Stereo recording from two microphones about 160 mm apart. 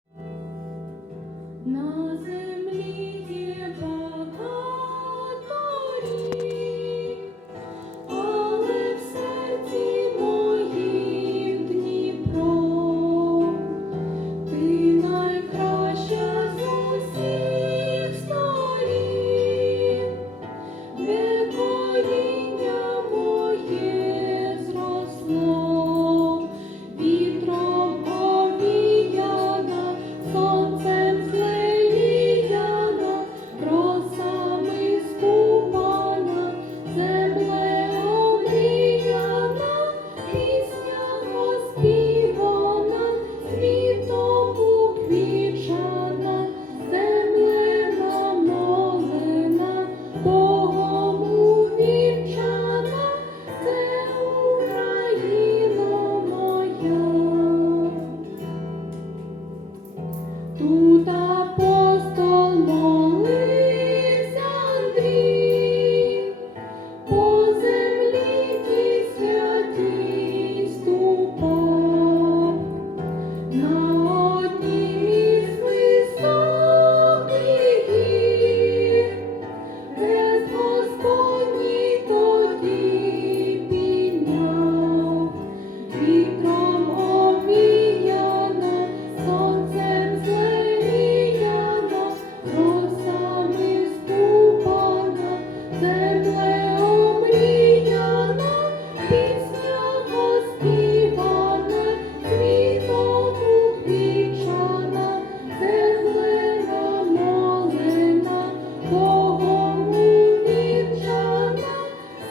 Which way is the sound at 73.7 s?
60° right (ahead or behind).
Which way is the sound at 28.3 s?
50° right (ahead or behind).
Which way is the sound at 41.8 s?
55° right (ahead or behind).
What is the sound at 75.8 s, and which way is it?
Music, 60° right (ahead or behind).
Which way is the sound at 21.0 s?
45° right (ahead or behind).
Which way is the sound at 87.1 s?
60° right (ahead or behind).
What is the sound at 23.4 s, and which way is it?
Music, 45° right (ahead or behind).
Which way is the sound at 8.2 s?
45° right (ahead or behind).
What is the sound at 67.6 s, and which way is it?
Music, 60° right (ahead or behind).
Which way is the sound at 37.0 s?
50° right (ahead or behind).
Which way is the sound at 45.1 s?
55° right (ahead or behind).